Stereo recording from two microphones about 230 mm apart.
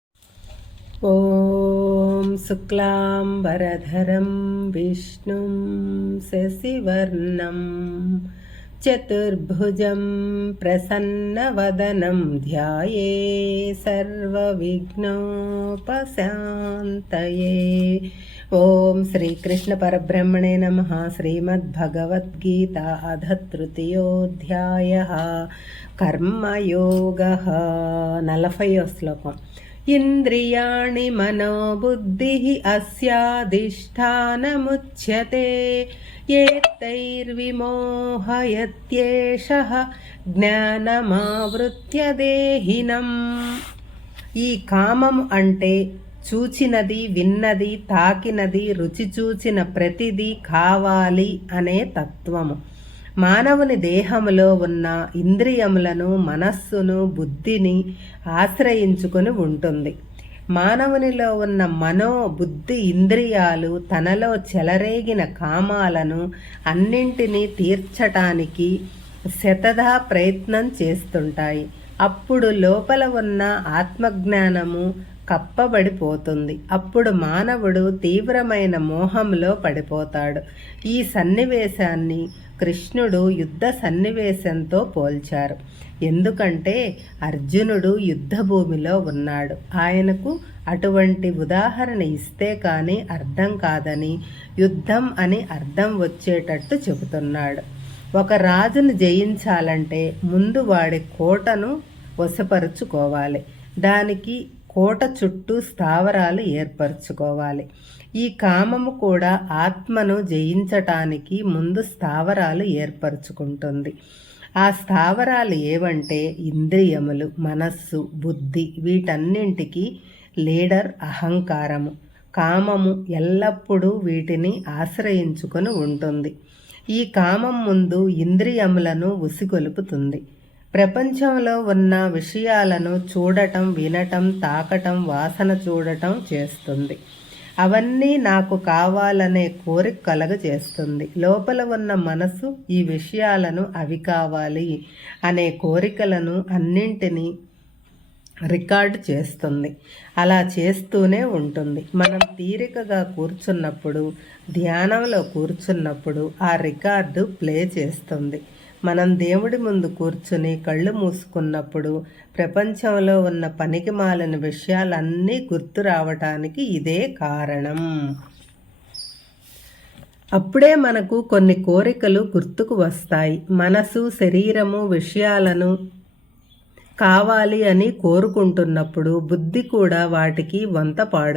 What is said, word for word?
ॐ शुक्लाम्बरधरं विष्णुं शशिवर्णं चतुर्भुजं प्रसन्नवदनं ध्यायेत् सर्वविघ्नोपशान्तये। ओम श्री कृष्ण परब्रह्मणे नमः। श्रीमद्भगवद्गीता अध तृतीयोऽध्यायः कर्मयोगः। नलभैव श्लोकम्। इंद्रियाणि मनोबुद्धिः अस्याधिष्ठानमुच्यते एतैर्विमोहयत्येषः ज्ञानमावृत्य देहिनम्। ఈ కామము అంటే చూచినది, విన్నది, తాకినది, రుచి చూచిన ప్రతిదీ కావాలి అనే తత్వము. మానవుని దేహములో ఉన్న ఇంద్రియములను, మనస్సును, బుద్ధిని ఆశ్రయించుకొని ఉంటుంది. మానవునిలో ఉన్న మనో, బుద్ధి, ఇంద్రియాలు తనలో చెలరేగిన కామాలను అన్నింటినీ తీర్చటానికి శతదా ప్రయత్నం చేస్తుంటాయి. అప్పుడు లోపల ఉన్న ఆత్మజ్ఞానము కప్పబడిపోతుంది. అప్పుడు మానవుడు తీవ్రమైన మోహంలో పడిపోతాడు. ఈ సన్నివేశాన్ని కృష్ణుడు యుద్ధ సన్నివేశంతో పోల్చారు. ఎందుకంటే అర్జునుడు యుద్ధ భూమిలో ఉన్నాడు. ఆయనకు అటువంటి ఉదాహరణ ఇస్తే కానీ అర్థం కాదని యుద్ధం అని అర్థం వచ్చేటట్టు చెబుతున్నాడు. ఒక రాజును జయించాలంటే ముందు వాడి కోటను వశపరుచుకోవాలి. దానికి కోట చుట్టూ స్థావరాలు ఏర్పరచుకోవాలి. ఈ కామము కూడా ఆత్మను జయించటానికి ముందు స్థావరాలు ఏర్పరచుకుంటుంది. ఆ స్థావరాలు ఏవంటే ఇంద్రియములు, మనస్సు, బుద్ధి. వీటన్నింటికి లీడర్ అహంకారము. కామము ఎల్లప్పుడూ వీటిని ఆశ్రయించుకొని ఉంటుంది. ఈ కామం ముందు ఇంద్రియములను ఉసిగొలుపుతుంది. ప్రపంచంలో ఉన్న విషయాలను చూడటం, వినటం, తాకటం, వాసన చూడటం చేస్తుంది. అవన్నీ నాకు కావాలనే కోరిక కలగ చేస్తుంది. లోపల ఉన్న మనసు ఈ విషయాలను అవి కావాలి అనే కోరికలను అన్నింటినీ రికార్డు చేస్తుంది. అలా చేస్తూనే ఉంటుంది. మనం తీరికగా కూర్చున్నప్పుడు, ధ్యానంలో కూర్చున్నప్పుడు ఆ రికార్డు ప్లే చేస్తుంది. మనం దేవుడి ముందు కూర్చుని కళ్ళు మూసుకున్నప్పుడు ప్రపంచంలో ఉన్న పనికిమాలిన విషయాలన్నీ గుర్తు రావటానికి ఇదే కారణం. అప్పుడే మనకు కొన్ని కోరికలు గుర్తుకు వస్తాయి. మనసు, శరీరము విషయాలను కావాలి అని కోరుకుంటున్నప్పుడు బుద్ధి కూడా వాటికి వంత పాడు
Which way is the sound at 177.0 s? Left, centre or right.
Centre.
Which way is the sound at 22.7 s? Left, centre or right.
Centre.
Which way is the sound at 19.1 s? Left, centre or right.
Centre.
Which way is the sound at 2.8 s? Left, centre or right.
Centre.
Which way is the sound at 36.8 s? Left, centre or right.
Centre.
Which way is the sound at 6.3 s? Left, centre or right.
Centre.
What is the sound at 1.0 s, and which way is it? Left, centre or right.
Mantra, right.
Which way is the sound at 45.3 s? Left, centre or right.
Centre.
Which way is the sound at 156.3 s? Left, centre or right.
Centre.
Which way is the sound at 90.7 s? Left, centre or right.
Centre.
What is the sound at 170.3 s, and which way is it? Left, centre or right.
Speech, centre.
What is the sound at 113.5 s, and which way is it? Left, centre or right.
A woman's voice, centre.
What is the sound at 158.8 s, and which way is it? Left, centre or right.
Speech, centre.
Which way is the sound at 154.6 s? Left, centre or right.
Centre.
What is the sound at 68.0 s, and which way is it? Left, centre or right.
Speech, centre.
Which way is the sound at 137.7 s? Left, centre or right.
Centre.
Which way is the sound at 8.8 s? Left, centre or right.
Centre.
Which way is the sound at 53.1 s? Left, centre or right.
Centre.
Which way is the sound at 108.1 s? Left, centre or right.
Centre.